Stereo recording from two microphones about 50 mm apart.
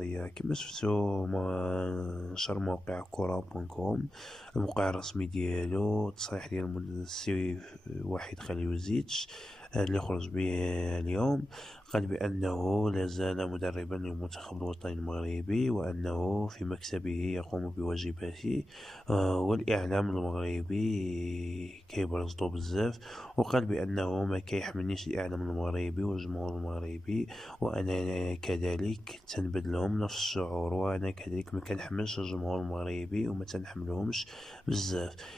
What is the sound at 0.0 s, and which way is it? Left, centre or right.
Speech, left.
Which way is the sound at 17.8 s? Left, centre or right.
Centre.